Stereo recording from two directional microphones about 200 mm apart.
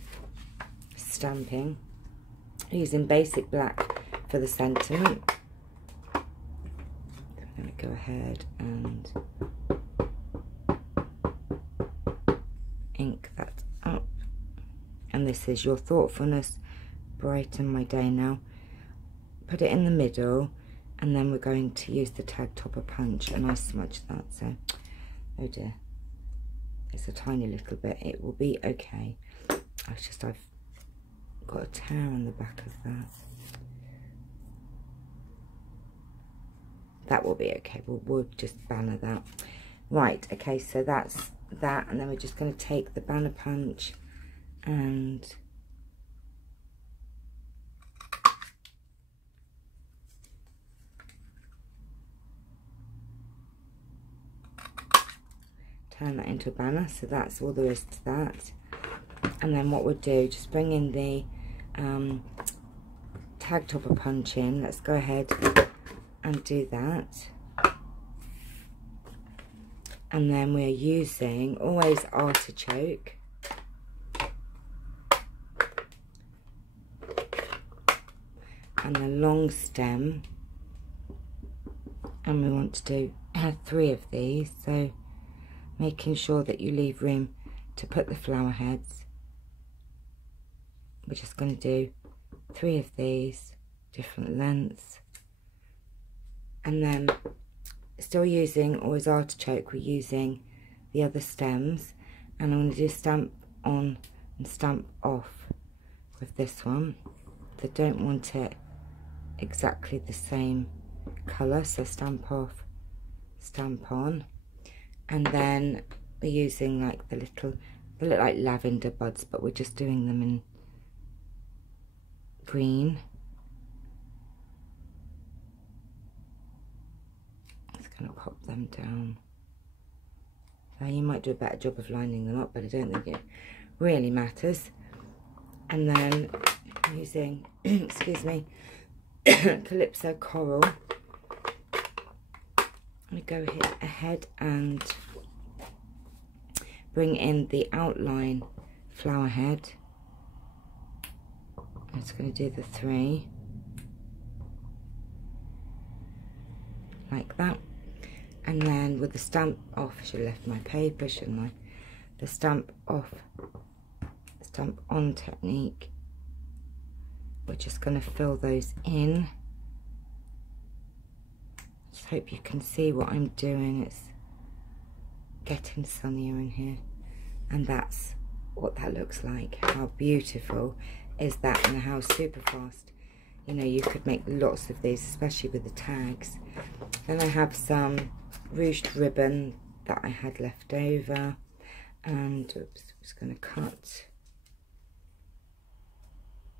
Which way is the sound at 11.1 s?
20° right (ahead or behind).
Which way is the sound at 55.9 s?
35° right (ahead or behind).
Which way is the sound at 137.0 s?
40° right (ahead or behind).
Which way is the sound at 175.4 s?
35° right (ahead or behind).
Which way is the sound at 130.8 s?
30° right (ahead or behind).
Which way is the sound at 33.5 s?
35° right (ahead or behind).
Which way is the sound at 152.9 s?
35° right (ahead or behind).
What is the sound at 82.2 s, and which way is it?
Speech, 35° right (ahead or behind).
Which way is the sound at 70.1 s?
40° right (ahead or behind).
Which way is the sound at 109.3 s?
35° right (ahead or behind).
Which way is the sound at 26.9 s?
30° right (ahead or behind).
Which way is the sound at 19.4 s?
35° right (ahead or behind).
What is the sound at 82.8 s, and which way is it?
Speech, 25° right (ahead or behind).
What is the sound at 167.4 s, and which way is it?
Speech, 35° right (ahead or behind).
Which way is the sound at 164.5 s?
35° right (ahead or behind).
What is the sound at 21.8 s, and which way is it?
Speech, 35° right (ahead or behind).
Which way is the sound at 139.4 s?
40° right (ahead or behind).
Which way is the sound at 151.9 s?
35° right (ahead or behind).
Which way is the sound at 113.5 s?
35° right (ahead or behind).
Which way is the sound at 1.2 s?
30° right (ahead or behind).